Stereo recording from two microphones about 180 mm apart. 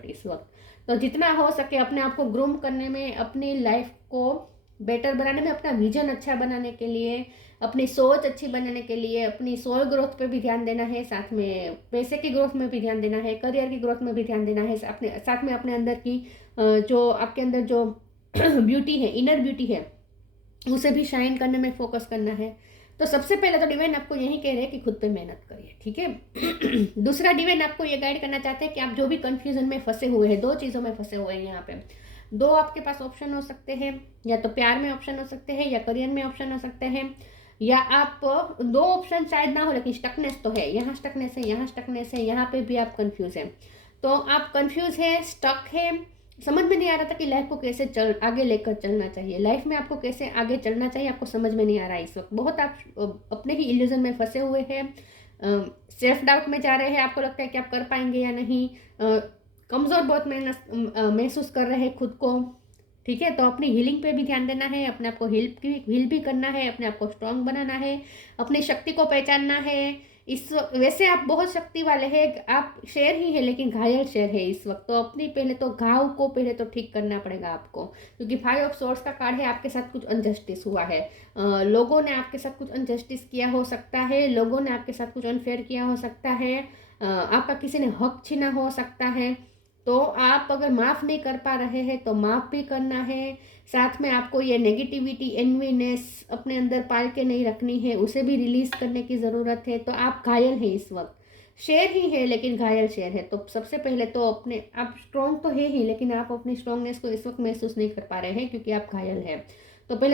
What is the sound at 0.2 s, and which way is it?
A woman's voice, 45° left (ahead or behind).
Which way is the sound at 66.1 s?
45° left (ahead or behind).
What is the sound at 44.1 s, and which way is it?
A woman's voice, 45° left (ahead or behind).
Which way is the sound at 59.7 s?
45° left (ahead or behind).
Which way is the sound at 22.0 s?
45° left (ahead or behind).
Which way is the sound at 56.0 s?
45° left (ahead or behind).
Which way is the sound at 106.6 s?
40° left (ahead or behind).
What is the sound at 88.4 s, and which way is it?
A woman's voice, 45° left (ahead or behind).